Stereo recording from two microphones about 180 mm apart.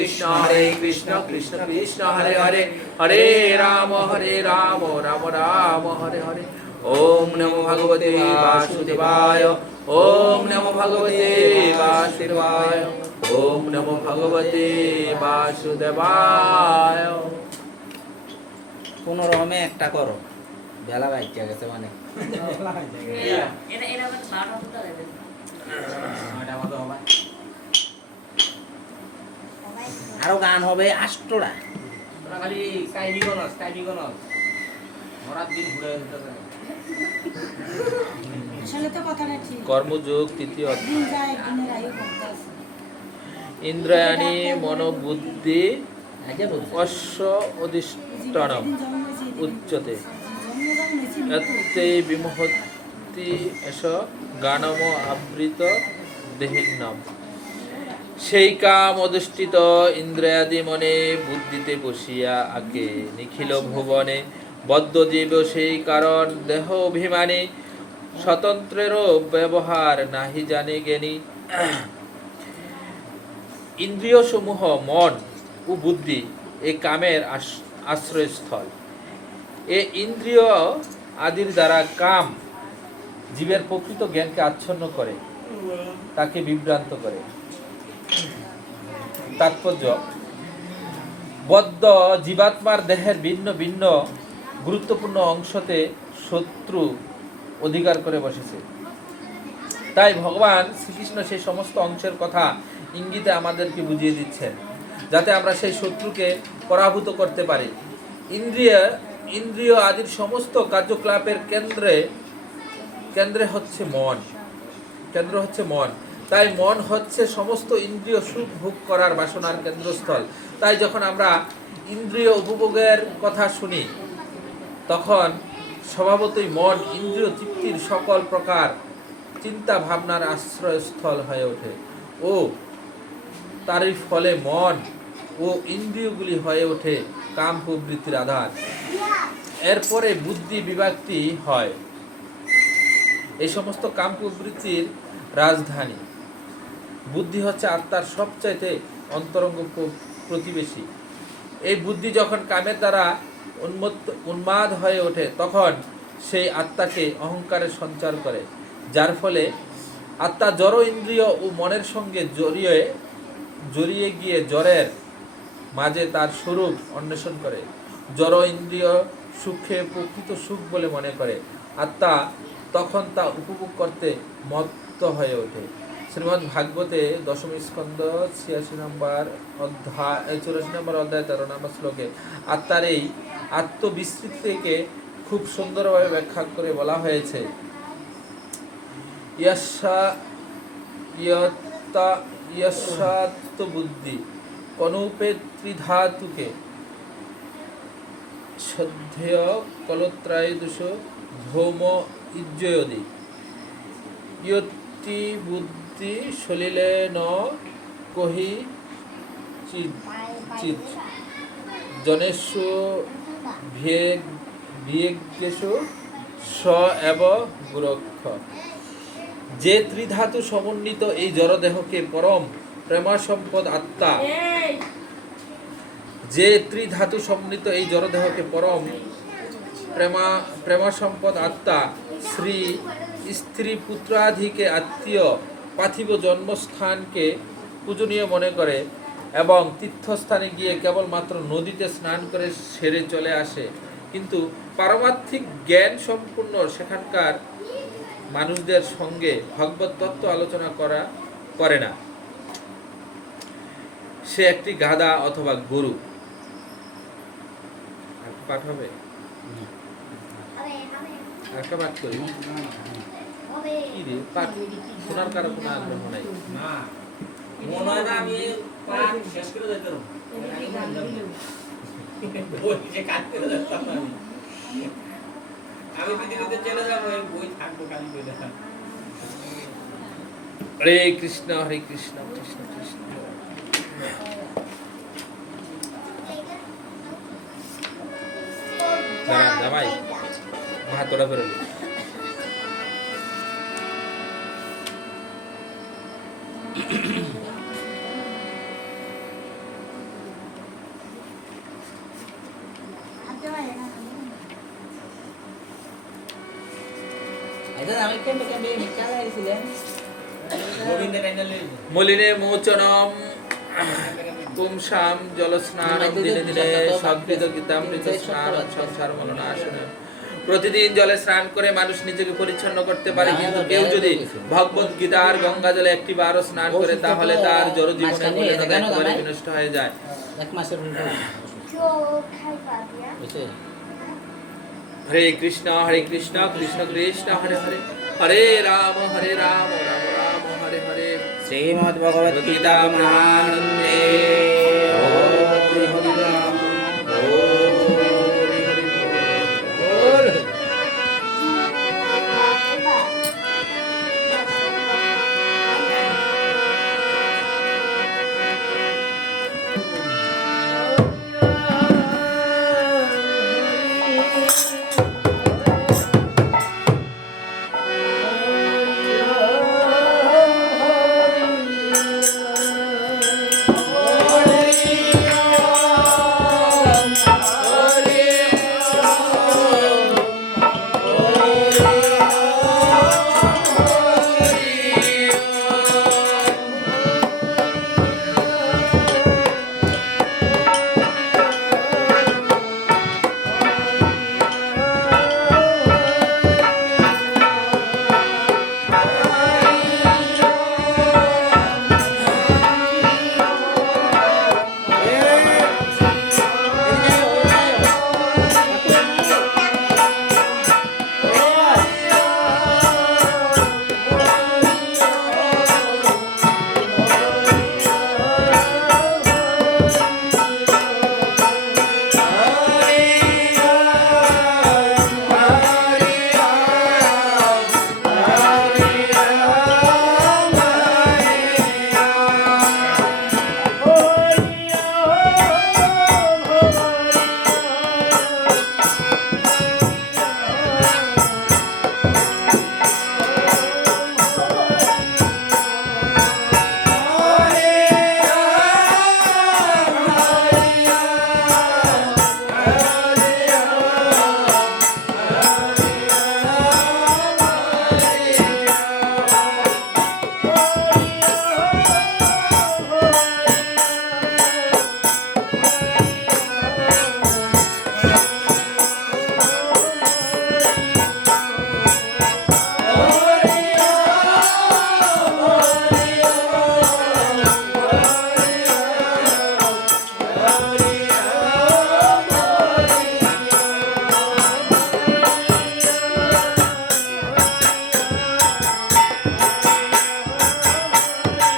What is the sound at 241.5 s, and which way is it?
Speech, 40° left (ahead or behind).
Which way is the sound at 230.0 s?
70° right (ahead or behind).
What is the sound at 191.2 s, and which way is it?
Speech, 15° right (ahead or behind).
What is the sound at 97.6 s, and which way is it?
A man's voice, 15° right (ahead or behind).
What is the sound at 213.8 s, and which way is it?
Speech, 30° right (ahead or behind).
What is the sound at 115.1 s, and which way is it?
A man's voice, 15° right (ahead or behind).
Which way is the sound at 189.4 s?
15° right (ahead or behind).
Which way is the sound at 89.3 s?
10° right (ahead or behind).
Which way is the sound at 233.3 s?
70° right (ahead or behind).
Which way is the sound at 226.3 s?
65° right (ahead or behind).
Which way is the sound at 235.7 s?
45° right (ahead or behind).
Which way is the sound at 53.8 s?
Centre (ahead or behind).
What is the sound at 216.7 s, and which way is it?
Speech, 5° right (ahead or behind).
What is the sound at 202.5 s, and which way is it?
Speech, 75° right (ahead or behind).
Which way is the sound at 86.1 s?
10° right (ahead or behind).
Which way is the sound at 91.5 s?
10° right (ahead or behind).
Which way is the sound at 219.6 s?
40° right (ahead or behind).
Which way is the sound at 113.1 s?
15° right (ahead or behind).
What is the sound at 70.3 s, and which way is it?
A man's voice, centre (ahead or behind).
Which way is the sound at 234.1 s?
65° right (ahead or behind).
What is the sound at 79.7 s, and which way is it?
A man's voice, centre (ahead or behind).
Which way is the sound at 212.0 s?
30° right (ahead or behind).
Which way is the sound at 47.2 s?
5° right (ahead or behind).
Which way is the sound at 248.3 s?
65° left (ahead or behind).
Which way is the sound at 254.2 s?
65° left (ahead or behind).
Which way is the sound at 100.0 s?
15° right (ahead or behind).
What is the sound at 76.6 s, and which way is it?
A man's voice, 5° right (ahead or behind).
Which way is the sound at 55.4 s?
Centre (ahead or behind).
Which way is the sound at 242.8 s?
75° left (ahead or behind).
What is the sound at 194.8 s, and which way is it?
Speech, 15° right (ahead or behind).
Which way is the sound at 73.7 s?
Centre (ahead or behind).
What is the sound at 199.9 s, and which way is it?
Speech, 65° right (ahead or behind).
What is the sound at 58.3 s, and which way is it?
Speech, centre (ahead or behind).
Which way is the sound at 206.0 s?
45° right (ahead or behind).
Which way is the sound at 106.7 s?
15° right (ahead or behind).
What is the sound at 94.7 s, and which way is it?
A man's voice, 10° right (ahead or behind).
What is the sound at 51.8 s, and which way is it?
Speech, centre (ahead or behind).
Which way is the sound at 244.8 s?
65° left (ahead or behind).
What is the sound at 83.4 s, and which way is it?
Speech, 10° right (ahead or behind).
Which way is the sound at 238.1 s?
5° left (ahead or behind).